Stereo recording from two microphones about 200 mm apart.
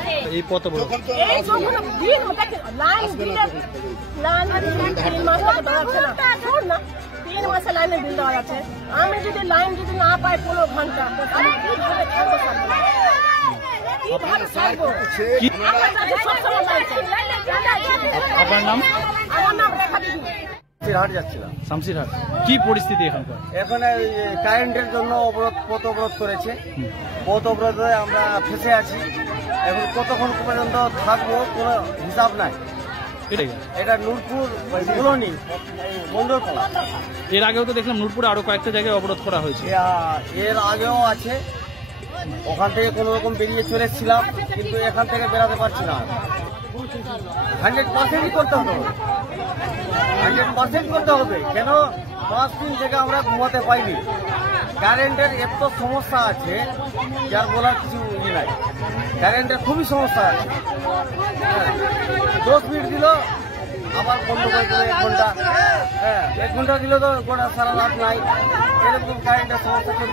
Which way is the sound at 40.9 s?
Centre (ahead or behind).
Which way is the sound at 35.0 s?
15° right (ahead or behind).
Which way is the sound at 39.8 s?
Centre (ahead or behind).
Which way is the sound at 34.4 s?
Centre (ahead or behind).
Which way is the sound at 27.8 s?
Centre (ahead or behind).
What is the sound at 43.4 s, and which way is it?
A man's voice, 20° right (ahead or behind).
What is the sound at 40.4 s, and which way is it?
A man's voice, 20° right (ahead or behind).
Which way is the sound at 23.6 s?
15° right (ahead or behind).